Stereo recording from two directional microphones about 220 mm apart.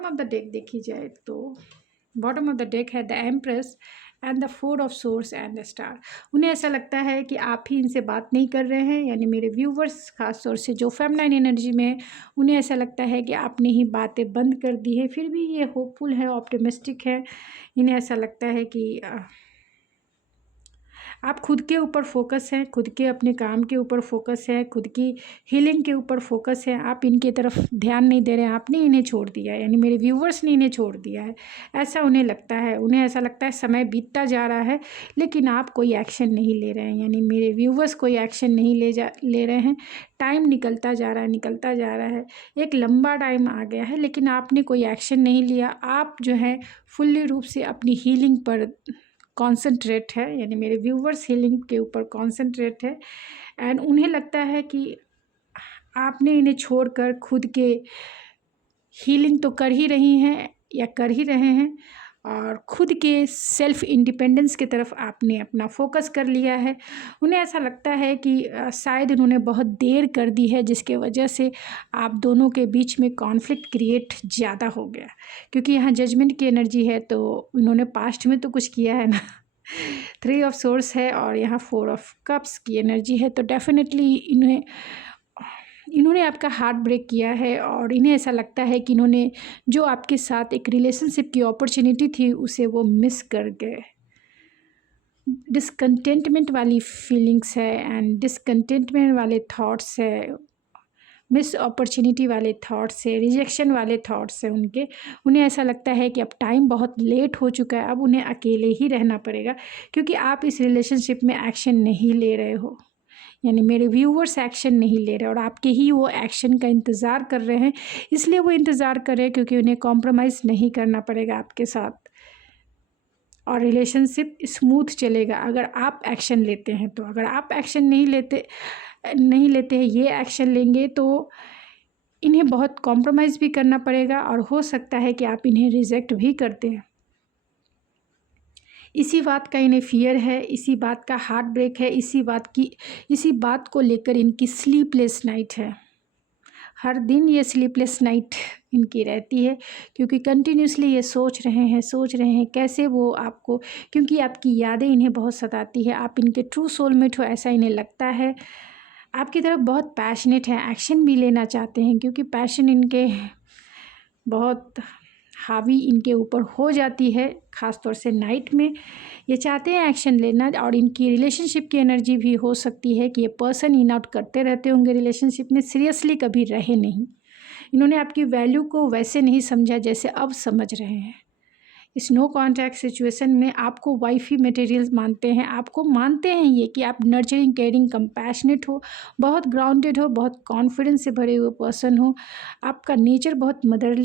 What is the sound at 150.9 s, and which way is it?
A woman's voice, 40° right (ahead or behind).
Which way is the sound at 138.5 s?
40° right (ahead or behind).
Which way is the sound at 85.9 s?
45° right (ahead or behind).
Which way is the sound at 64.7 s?
40° right (ahead or behind).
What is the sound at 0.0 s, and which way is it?
Speech, 50° right (ahead or behind).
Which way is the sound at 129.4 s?
45° right (ahead or behind).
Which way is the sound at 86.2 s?
45° right (ahead or behind).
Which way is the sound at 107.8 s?
45° right (ahead or behind).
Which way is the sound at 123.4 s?
40° right (ahead or behind).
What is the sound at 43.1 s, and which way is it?
Speech, 50° right (ahead or behind).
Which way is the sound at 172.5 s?
45° right (ahead or behind).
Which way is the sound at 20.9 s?
40° right (ahead or behind).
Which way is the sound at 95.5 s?
40° right (ahead or behind).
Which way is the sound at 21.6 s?
45° right (ahead or behind).